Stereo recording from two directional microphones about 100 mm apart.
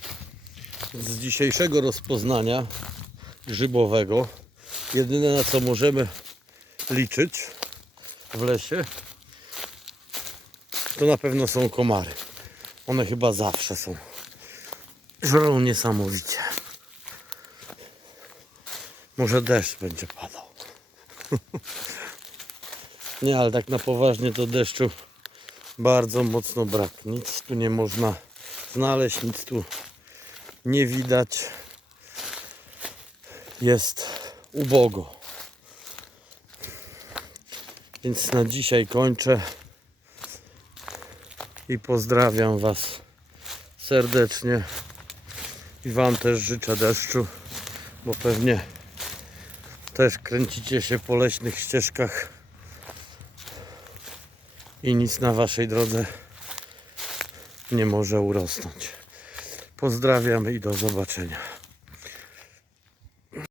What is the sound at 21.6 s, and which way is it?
Speech, centre (ahead or behind).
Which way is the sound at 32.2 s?
10° right (ahead or behind).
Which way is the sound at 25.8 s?
20° right (ahead or behind).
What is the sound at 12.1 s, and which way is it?
Crumpling, centre (ahead or behind).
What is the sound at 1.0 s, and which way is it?
Speech, 20° right (ahead or behind).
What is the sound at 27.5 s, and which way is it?
Speech, 50° right (ahead or behind).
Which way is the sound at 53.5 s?
40° right (ahead or behind).